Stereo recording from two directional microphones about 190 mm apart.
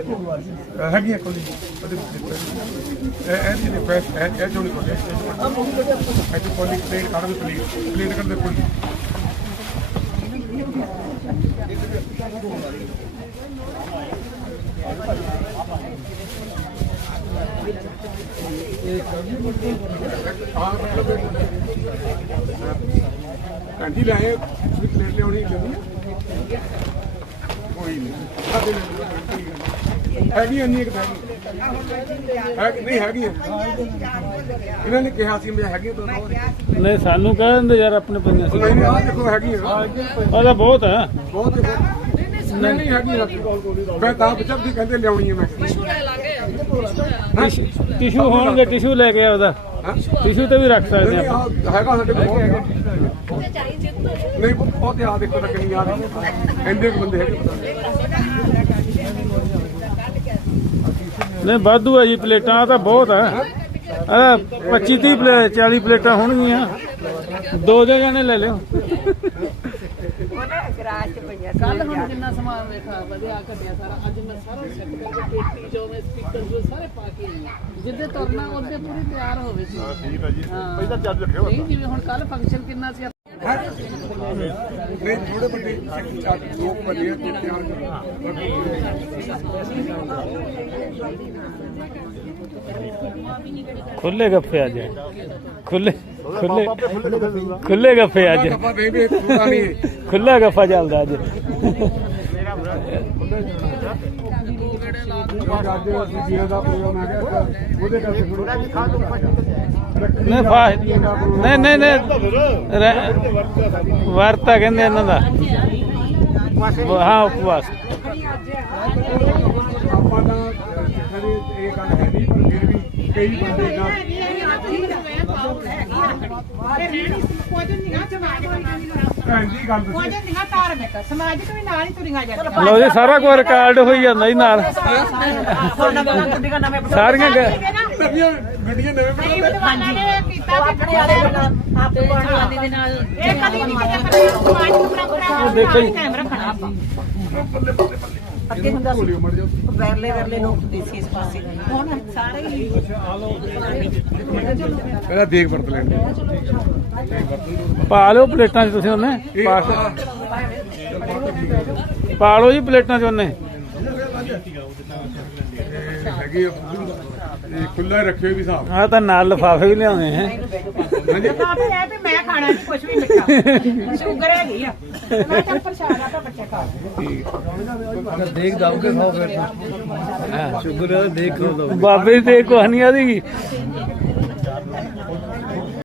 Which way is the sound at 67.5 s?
35° left (ahead or behind).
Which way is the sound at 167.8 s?
65° left (ahead or behind).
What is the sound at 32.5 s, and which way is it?
A man's voice, 10° left (ahead or behind).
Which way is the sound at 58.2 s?
50° left (ahead or behind).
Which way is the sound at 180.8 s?
70° left (ahead or behind).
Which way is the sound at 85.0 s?
55° right (ahead or behind).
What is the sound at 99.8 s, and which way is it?
A man's voice, 15° right (ahead or behind).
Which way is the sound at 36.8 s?
30° left (ahead or behind).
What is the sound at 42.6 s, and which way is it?
A man's voice, 25° left (ahead or behind).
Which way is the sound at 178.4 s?
55° left (ahead or behind).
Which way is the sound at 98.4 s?
65° right (ahead or behind).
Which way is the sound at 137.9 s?
65° right (ahead or behind).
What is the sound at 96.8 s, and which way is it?
A man's voice, 20° left (ahead or behind).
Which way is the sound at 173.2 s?
15° right (ahead or behind).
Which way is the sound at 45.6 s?
50° left (ahead or behind).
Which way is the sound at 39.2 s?
15° left (ahead or behind).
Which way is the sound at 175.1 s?
15° right (ahead or behind).